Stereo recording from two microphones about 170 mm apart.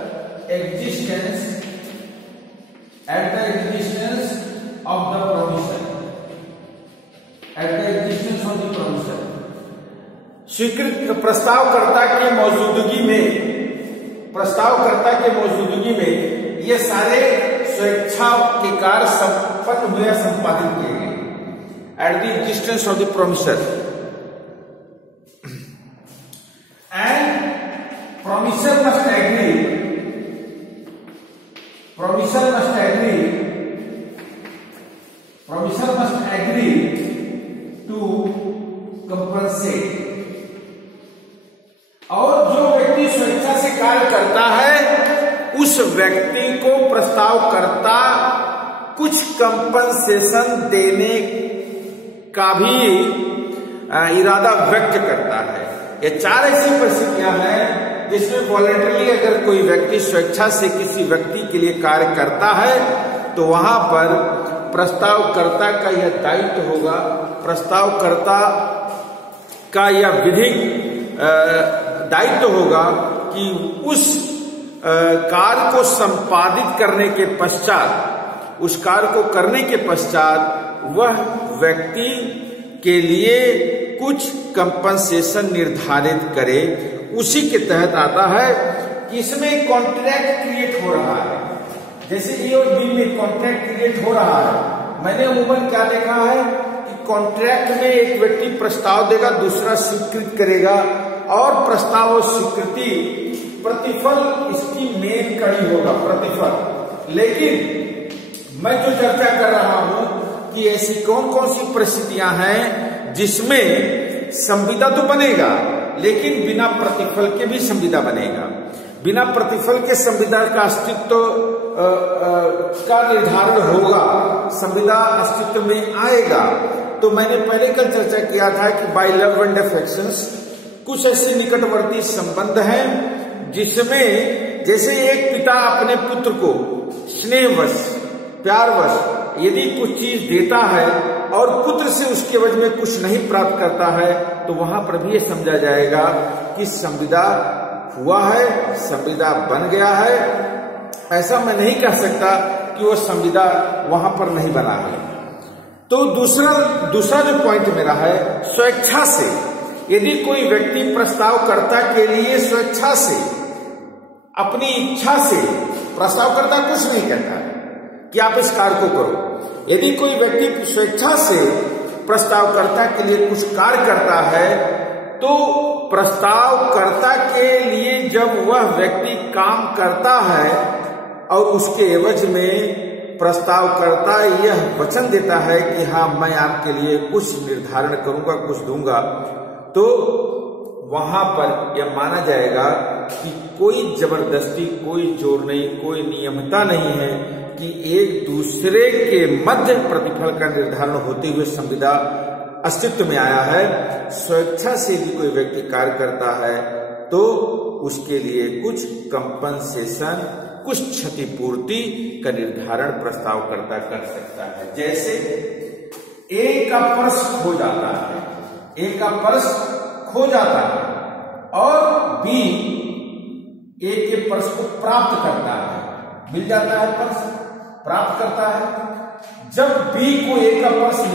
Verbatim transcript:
existence at the existence of the provision at the existence of the provision स्वीकृत प्रस्तावकर्ता के मौजूदगी में प्रस्तावकर्ता के मौजूदगी में ये सारे स्वेच्छा के कार्य संपन्न हुए संपादित किए गए at the existence of the promisor and promisor must agree promisor must agree promisor must agree to compensate और जो व्यक्ति स्वेच्छा से कार्य करता है उस व्यक्ति को प्रस्तावकर्ता कुछ कंपनसेशन देने का भी इरादा व्यक्त करता है। ये चार ऐसी परिस्थितियां हैं जिसमें वॉलंटरली अगर कोई व्यक्ति स्वेच्छा से किसी व्यक्ति के लिए कार्य करता है तो वहां पर प्रस्तावकर्ता का यह दायित्व होगा, प्रस्तावकर्ता का यह विधिक दायित्व होगा कि उस कार्य को संपादित करने के पश्चात उस कार्य को करने के पश्चात वह व्यक्ति के लिए कुछ कंपनसेशन निर्धारित करे। उसी के तहत आता है कि इसमें कॉन्ट्रैक्ट क्रिएट हो रहा है। जैसे ए और बी में कॉन्ट्रैक्ट क्रिएट हो रहा है, मैंने अमूमन क्या देखा है कि कॉन्ट्रैक्ट में एक व्यक्ति प्रस्ताव देगा, दूसरा स्वीकृत करेगा और प्रस्ताव और स्वीकृति प्रतिफल इसकी मेन कड़ी होगा, प्रतिफल। लेकिन मैं जो चर्चा कर रहा हूं कि ऐसी कौन कौन सी परिस्थितियां हैं जिसमें संविदा तो बनेगा लेकिन बिना प्रतिफल के भी संविदा बनेगा। बिना प्रतिफल के संविदा का अस्तित्व तो, का निर्धारण होगा, संविदा अस्तित्व में आएगा। तो मैंने पहले कल चर्चा किया था कि बाय लव एंड अफेक्शंस कुछ ऐसे निकटवर्ती संबंध हैं जिसमें जैसे एक पिता अपने पुत्र को स्नेहवश प्यारवश यदि कुछ चीज देता है और पुत्र से उसके एवज में कुछ नहीं प्राप्त करता है तो वहां पर भी ये समझा जाएगा कि संविदा हुआ है, संविदा बन गया है। ऐसा मैं नहीं कह सकता कि वो संविदा वहां पर नहीं बना है। तो दूसरा दूसरा जो पॉइंट मेरा है, स्वेच्छा से यदि कोई व्यक्ति प्रस्तावकर्ता के लिए स्वेच्छा से अपनी इच्छा से, प्रस्तावकर्ता कुछ नहीं कहता कि आप इस कार्य को करो, यदि कोई व्यक्ति स्वेच्छा से प्रस्तावकर्ता के लिए कुछ कार्य करता है तो प्रस्तावकर्ता के लिए जब वह व्यक्ति काम करता है और उसके एवज में प्रस्तावकर्ता यह वचन देता है कि हाँ मैं आपके लिए कुछ निर्धारण करूंगा, कुछ दूंगा, तो वहां पर यह माना जाएगा कि कोई जबरदस्ती, कोई जोर नहीं, कोई नियमता नहीं है कि एक दूसरे के मध्य प्रतिफल का निर्धारण होते हुए संविदा अस्तित्व में आया है। स्वेच्छा से भी कोई व्यक्ति कार्य करता है तो उसके लिए कुछ कंपनसेशन, कुछ क्षतिपूर्ति का निर्धारण प्रस्तावकर्ता कर सकता है। जैसे एक का पर्स खो जाता है, एक का पर्स खो जाता है और बी एक के पर्स को प्राप्त करता है, मिल जाता है पर्स, प्राप्त करता है। जब बी को एक का पर्स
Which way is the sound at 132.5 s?
Centre (ahead or behind).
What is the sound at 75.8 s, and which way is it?
A man's voice, centre (ahead or behind).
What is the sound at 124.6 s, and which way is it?
Speech, 15° left (ahead or behind).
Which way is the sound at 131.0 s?
30° left (ahead or behind).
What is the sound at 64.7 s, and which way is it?
Music, 10° left (ahead or behind).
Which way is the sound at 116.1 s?
5° right (ahead or behind).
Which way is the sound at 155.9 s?
25° left (ahead or behind).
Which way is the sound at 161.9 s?
15° right (ahead or behind).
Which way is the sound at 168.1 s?
15° left (ahead or behind).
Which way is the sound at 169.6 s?
30° left (ahead or behind).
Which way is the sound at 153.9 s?
15° left (ahead or behind).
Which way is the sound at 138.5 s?
20° right (ahead or behind).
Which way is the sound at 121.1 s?
5° left (ahead or behind).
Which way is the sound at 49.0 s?
15° left (ahead or behind).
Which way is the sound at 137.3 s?
15° right (ahead or behind).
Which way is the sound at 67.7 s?
10° left (ahead or behind).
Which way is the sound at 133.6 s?
10° right (ahead or behind).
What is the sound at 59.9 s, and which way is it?
A man's voice, centre (ahead or behind).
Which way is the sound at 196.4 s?
15° right (ahead or behind).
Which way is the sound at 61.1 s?
10° left (ahead or behind).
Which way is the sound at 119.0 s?
15° right (ahead or behind).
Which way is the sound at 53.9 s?
10° left (ahead or behind).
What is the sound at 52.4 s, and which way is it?
Speech, 10° right (ahead or behind).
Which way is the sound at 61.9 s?
5° right (ahead or behind).